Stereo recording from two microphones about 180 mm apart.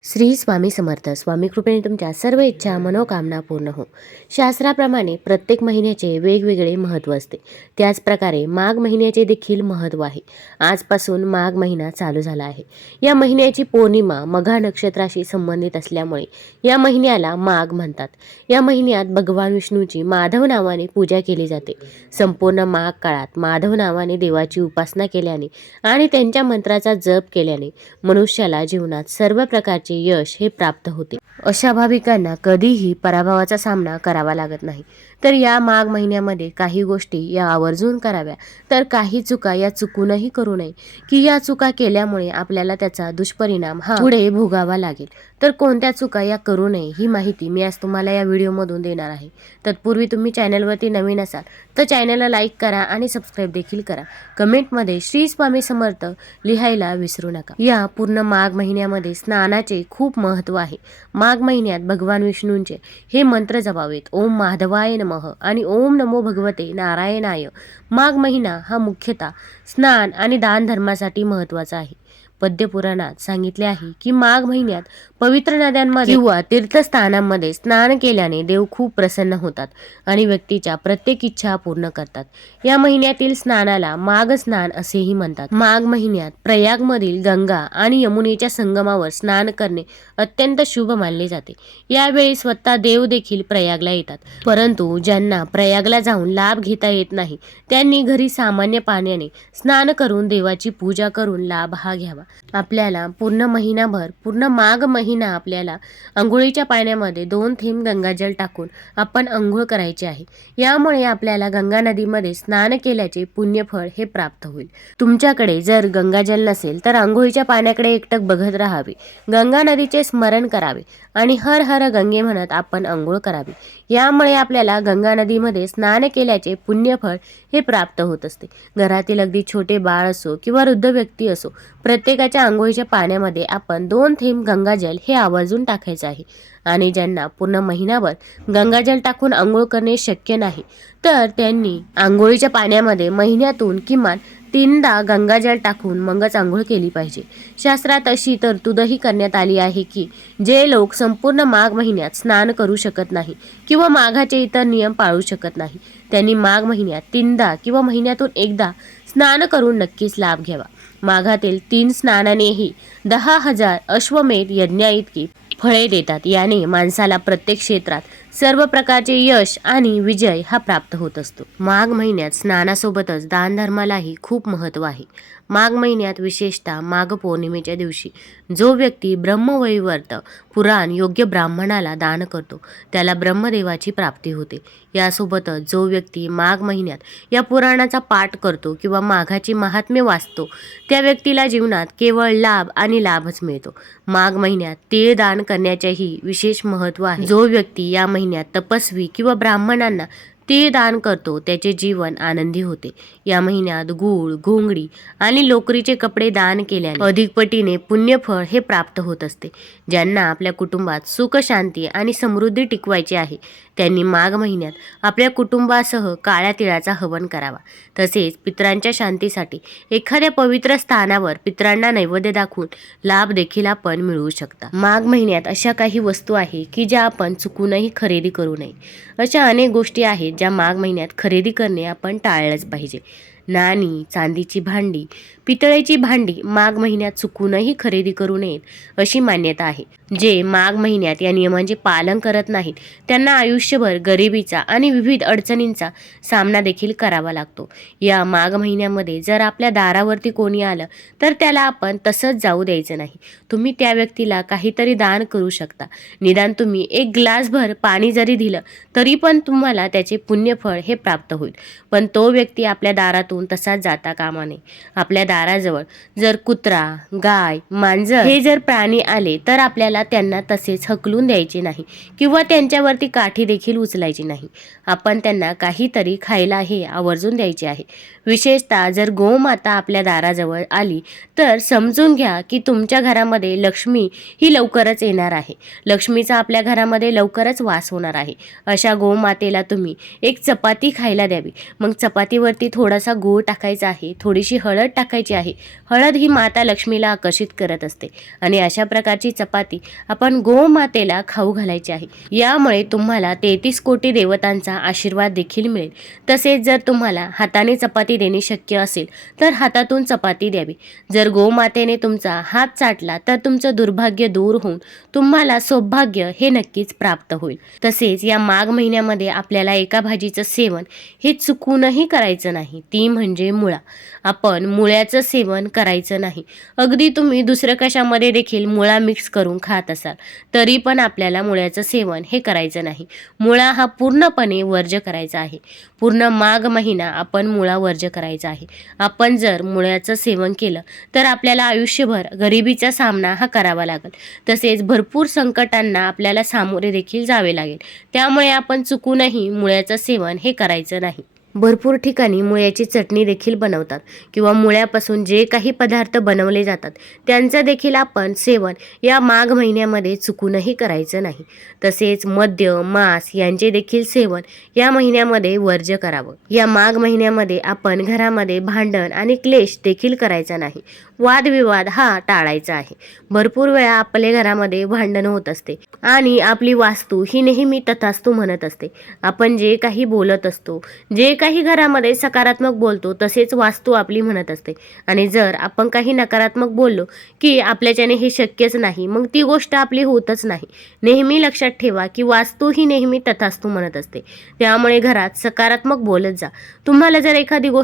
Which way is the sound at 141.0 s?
20° right (ahead or behind).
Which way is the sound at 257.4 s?
10° right (ahead or behind).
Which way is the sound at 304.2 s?
10° right (ahead or behind).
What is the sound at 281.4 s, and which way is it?
A woman's voice, 10° right (ahead or behind).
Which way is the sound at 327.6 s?
10° right (ahead or behind).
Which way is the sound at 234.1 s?
10° right (ahead or behind).